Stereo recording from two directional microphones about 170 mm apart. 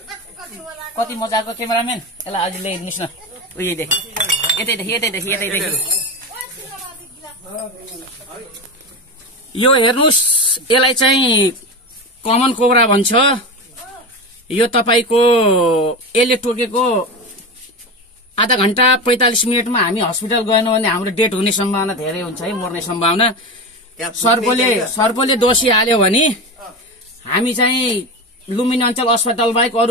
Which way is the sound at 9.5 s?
30° left (ahead or behind).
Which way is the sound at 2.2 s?
35° left (ahead or behind).